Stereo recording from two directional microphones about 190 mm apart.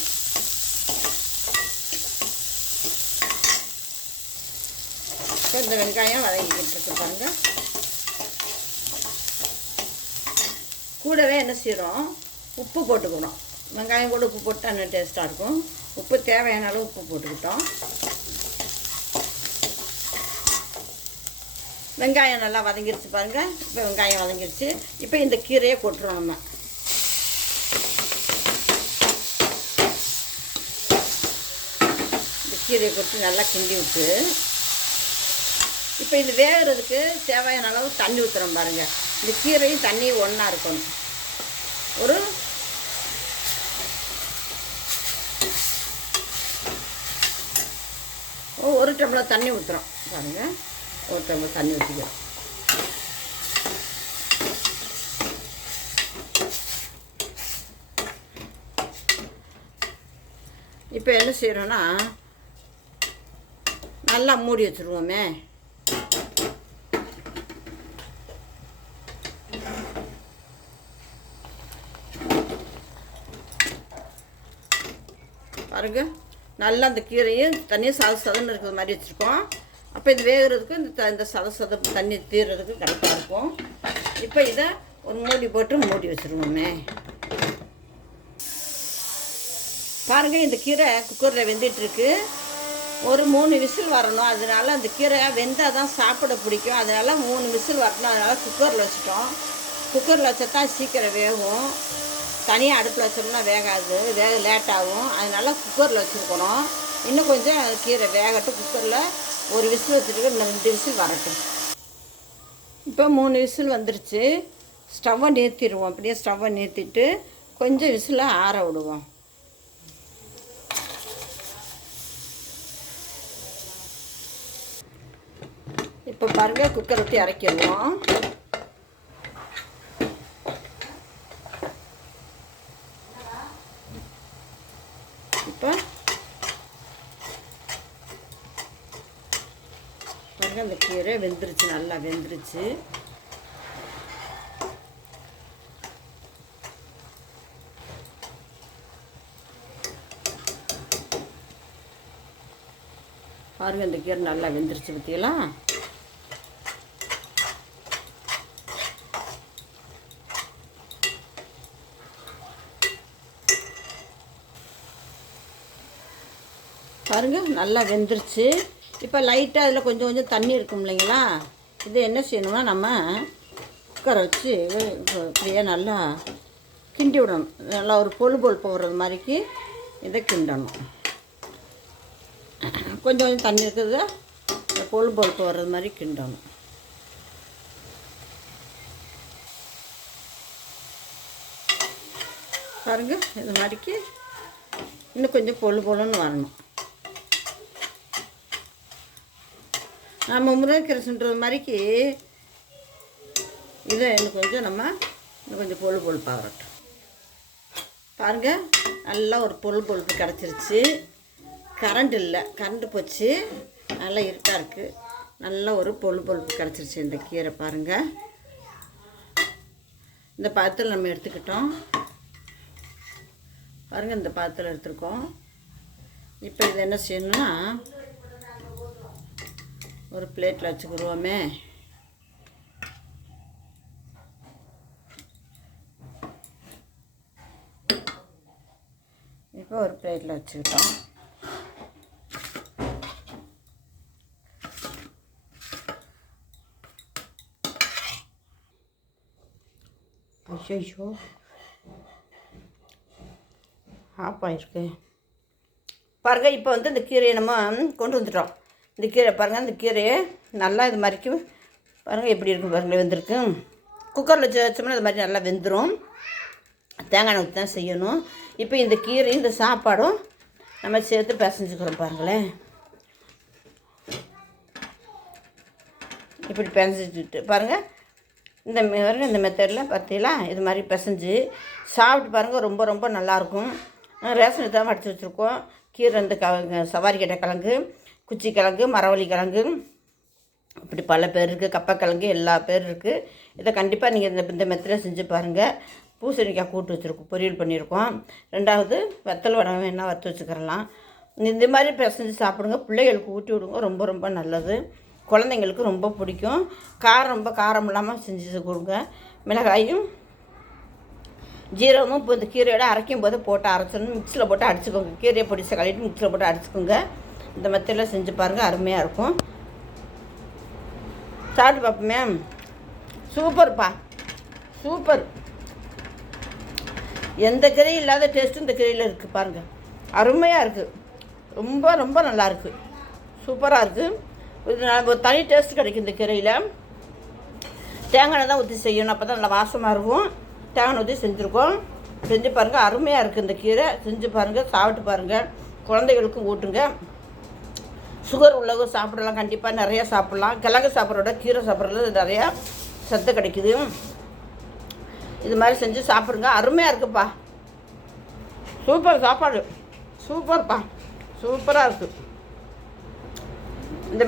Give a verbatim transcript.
இந்த வெங்காயம் வதங்கிக்கிட்டு இருக்கு பாருங்க. கூடவே என்ன செய்கிறோம், உப்பு போட்டுக்கிறோம். வெங்காயம் கூட உப்பு போட்டு இன்னும் டேஸ்ட்டாக இருக்கும். உப்பு தேவையான அளவு உப்பு போட்டுக்கிட்டோம். வெங்காயம் நல்லா வதங்கிருச்சு பாருங்கள். இப்போ வெங்காயம் வதங்கிருச்சு. இப்போ இந்த கீரையை கொட்டுறோம். நம்ம இந்த கீரையை கொட்டி நல்லா கிண்டி விட்டு இப்போ இது வேகிறதுக்கு தேவையான அளவு தண்ணி ஊற்றுறோம் பாருங்கள். இந்த கீரையும் தண்ணியும் ஒன்றா இருக்கணும். ஒரு ஒரு டம்ளர் தண்ணி ஊற்றுறோம் பாருங்கள். ஒரு டம்ளர் தண்ணி ஊற்றிக்கிறோம். இப்போ என்ன செய்கிறோன்னா நல்லா மூடி வச்சுருவோமே. பாருங்க, நல்லா அந்த கீரையும் தண்ணியும் சத சதன்னு இருக்கிற மாதிரி வச்சுருக்கோம். அப்போ இது வேகிறதுக்கு இந்த த இந்த சத சத தண்ணி தீர்றதுக்கு கரெக்டாக இருக்கும். இப்போ இதை ஒரு மூடி போட்டு மூடி வச்சுருவோமே. பாருங்கள், இந்த கீரை குக்கரில் வெந்துட்டுருக்கு. ஒரு மூணு விசில் வரணும். அதனால் அந்த கீரை வெந்தால் தான் சாப்பிட பிடிக்கும். அதனால் மூணு விசில் வரணும். அதனால் குக்கரில் வச்சுட்டோம். குக்கரில் வச்சா தான் சீக்கிரம் வேகும். தனியாக அடுப்பில் வச்சோம்னா வேகாது, வேக லேட்டாகும். அதனால் குக்கரில் வச்சுருக்கணும். இன்னும் கொஞ்சம் கீரை வேகட்டும். குக்கரில் ஒரு விசில் வச்சுட்டு இன்னும் ரெண்டு விசில் வரட்டும். இப்போ மூணு விசில் வந்துருச்சு. ஸ்டவ்வை நிறுத்திடுவோம். அப்படியே ஸ்டவ்வை நிறுத்திட்டு கொஞ்சம் விசிலை ஆற விடுவோம். இப்போ பாருங்கள், குக்கர் விட்டு இறக்கிடுவோம். இப்போ பாருங்கள், அந்த கீரை வெந்துருச்சு, நல்லா வெந்துருச்சு. பாருங்கள், இந்த கீரை நல்லா வெந்துருச்சு பார்த்தீங்களா. பாருங்கள், நல்லா வெந்துருச்சு. இப்போ லைட்டாக அதில் கொஞ்சம் கொஞ்சம் தண்ணி இருக்கும் இல்லைங்களா. இது என்ன செய்யணும்னா நம்ம குக்கரை வச்சு இப்படியே நல்லா கிண்டி விடணும். நல்லா ஒரு பொழு பொல் போடுறது மாதிரிக்கு இதை கிண்டணும். கொஞ்சம் கொஞ்சம் தண்ணி இருக்கிறத பொழு பொல் போடுறது மாதிரி கிண்டணும். பாருங்கள், இது மாதிரிக்கு இன்னும் கொஞ்சம் பொழு பொழுன்னு வரணும். நம்ம முருங்கைக்கீரை சுண்டுற மாதிரிக்கு இதை இன்னும் கொஞ்சம் நம்ம இன்னும் கொஞ்சம் பொழு பொழுப்பாகட்டும். பாருங்கள், நல்லா ஒரு பொழு பொழுப்பு கிடச்சிருச்சு. கரண்ட் இல்லை, கரண்ட்டு போச்சு, நல்லா இருட்டாக இருக்குது. நல்லா ஒரு பொழு பொழுப்பு கிடச்சிருச்சு இந்த கீரை. பாருங்கள், இந்த பாத்திரத்தில் நம்ம எடுத்துக்கிட்டோம். பாருங்கள், இந்த பாத்திரத்தில் எடுத்துருக்கோம். இப்போ இதை என்ன செய்யணும்னா ஒரு பிளேட்டில் வச்சுக்கிடுவோமே. இப்போ ஒரு பிளேட்டில் வச்சுக்கிட்டோம். ஐயோ, ஆஃப் ஆகிருக்கு பாருங்கள். இப்போ வந்து இந்த கீரையை நம்ம கொண்டு வந்துட்டோம். இந்த கீரை பாருங்கள், இந்த கீரையை நல்லா இது மாதிரிக்கு பாருங்கள் எப்படி இருக்குது பாருங்கள், வெந்திருக்கு. குக்கரில் வச்சு வச்சோம்னா இது மாதிரி நல்லா வெந்துடும். தேங்காய் ஊற்றி தான் செய்யணும். இப்போ இந்த கீரையும் இந்த சாப்பாடும் நம்ம சேர்த்து பிசைஞ்சுக்கிறோம். பாருங்களேன், இப்படி பிசைஞ்சிட்டு பாருங்கள். இந்த பாருங்க, இந்த மெத்தடில் பார்த்தீங்களா இது மாதிரி பிசைஞ்சு சாப்பிட்டு பாருங்கள், ரொம்ப ரொம்ப நல்லாயிருக்கும். ரேஷன் தான் அடித்து வச்சுருக்கோம். கீரை இந்த க சவாரிக்கட்டை கிழங்கு, குச்சி கிழங்கு, மரவள்ளி கிழங்கு, இப்படி பல பேர் இருக்குது. கப்பக்கிழங்கு எல்லா பேர் இருக்குது. இதை கண்டிப்பாக நீங்கள் இந்த இந்த மெத்தடில் செஞ்சு பாருங்கள். பூசணிக்காய் கூட்டு வச்சுருக்கோம், பொரியல் பண்ணியிருக்கோம். ரெண்டாவது வெத்தலை வடகம் வேணால் வறுத்து வச்சுக்கிறலாம். இந்த மாதிரி பிசைஞ்சு சாப்பிடுங்க, பிள்ளைகளுக்கு ஊட்டி விடுங்க, ரொம்ப ரொம்ப நல்லது. குழந்தைங்களுக்கு ரொம்ப பிடிக்கும். காரம் ரொம்ப காரம் இல்லாமல் செஞ்சு கொடுங்க. மிளகாயும் ஜீரகமும் இப்போ இந்த கீரையோட அரைக்கும் போது போட்டு அரைச்சணும். மிக்ஸியில் போட்டு அடிச்சுக்கோங்க. கீரையை பொடிசை கழுவிட்டு மிக்ஸில் போட்டு அடிச்சுக்கோங்க. இந்த மெத்தடில் செஞ்சு பாருங்கள், அருமையாக இருக்கும். சாப்பிட்டு பார்ப்போமே. சூப்பர்ப்பா, சூப்பர். எந்த கீரையும் இல்லாத டேஸ்ட்டும் இந்த கீரையில் இருக்குது பாருங்கள். அருமையாக இருக்குது, ரொம்ப ரொம்ப நல்லாயிருக்கு, சூப்பராக இருக்குது. இது ஒரு தனி டேஸ்ட் கிடைக்கும் இந்த கீரையில். தேங்காய் தான் ஊற்றி செய்யணும், அப்போ தான் நல்லா வாசமாக இருக்கும். தேங்காய் ஊற்றி செஞ்சுருக்கோம். செஞ்சு பாருங்கள், அருமையாக இருக்குது இந்த கீரை. செஞ்சு பாருங்கள், சாப்பிட்டு பாருங்கள், குழந்தைகளுக்கும் ஊட்டுங்க. சுகர் உள்ளவங்க சாப்பிடலாம், கண்டிப்பாக நிறையா சாப்பிட்லாம். கிழங்கு சாப்பிட்றோட கீரை சாப்பிட்றது நிறையா சத்து கிடைக்குது. இது மாதிரி செஞ்சு சாப்பிடுங்க, அருமையாக இருக்குப்பா. சூப்பர் சாப்பாடு, சூப்பர்ப்பா, சூப்பராக இருக்குது. இந்த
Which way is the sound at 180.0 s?
35° right (ahead or behind).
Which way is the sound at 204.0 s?
40° right (ahead or behind).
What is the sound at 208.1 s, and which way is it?
A woman's voice, 40° right (ahead or behind).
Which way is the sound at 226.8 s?
40° right (ahead or behind).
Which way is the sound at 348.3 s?
10° left (ahead or behind).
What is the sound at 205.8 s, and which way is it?
Stir, 50° right (ahead or behind).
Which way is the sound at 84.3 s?
50° right (ahead or behind).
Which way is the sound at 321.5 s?
5° left (ahead or behind).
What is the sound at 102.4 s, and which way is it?
Speech, 35° right (ahead or behind).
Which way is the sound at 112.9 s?
20° right (ahead or behind).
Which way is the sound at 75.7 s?
45° right (ahead or behind).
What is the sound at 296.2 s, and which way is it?
A woman's voice, 5° left (ahead or behind).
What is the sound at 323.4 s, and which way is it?
A woman's voice, 5° left (ahead or behind).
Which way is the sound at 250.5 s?
5° left (ahead or behind).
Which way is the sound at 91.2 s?
35° right (ahead or behind).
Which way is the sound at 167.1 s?
25° right (ahead or behind).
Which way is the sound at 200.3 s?
45° right (ahead or behind).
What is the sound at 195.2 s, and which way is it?
A woman's voice, 45° right (ahead or behind).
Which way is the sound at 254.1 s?
Centre (ahead or behind).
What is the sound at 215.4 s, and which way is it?
Stir, 45° right (ahead or behind).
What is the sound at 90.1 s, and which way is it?
Speech, 35° right (ahead or behind).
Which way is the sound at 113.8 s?
20° right (ahead or behind).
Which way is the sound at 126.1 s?
30° right (ahead or behind).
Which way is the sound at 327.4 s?
10° left (ahead or behind).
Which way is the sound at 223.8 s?
40° right (ahead or behind).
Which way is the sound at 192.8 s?
50° right (ahead or behind).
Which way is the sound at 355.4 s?
5° left (ahead or behind).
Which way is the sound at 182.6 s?
30° right (ahead or behind).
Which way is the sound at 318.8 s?
5° left (ahead or behind).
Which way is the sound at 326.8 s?
10° left (ahead or behind).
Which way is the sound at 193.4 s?
50° right (ahead or behind).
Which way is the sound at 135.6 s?
35° right (ahead or behind).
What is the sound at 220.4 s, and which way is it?
Stir, 45° right (ahead or behind).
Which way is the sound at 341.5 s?
10° left (ahead or behind).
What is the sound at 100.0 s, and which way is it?
Speech, 30° right (ahead or behind).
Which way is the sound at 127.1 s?
25° right (ahead or behind).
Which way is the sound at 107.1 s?
30° right (ahead or behind).